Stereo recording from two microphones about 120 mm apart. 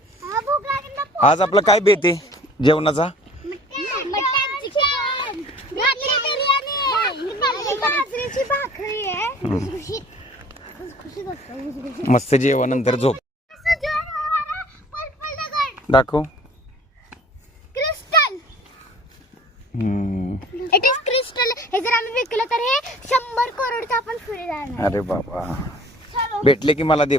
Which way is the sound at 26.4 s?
45° left (ahead or behind).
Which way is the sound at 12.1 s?
80° left.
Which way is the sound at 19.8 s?
90° left.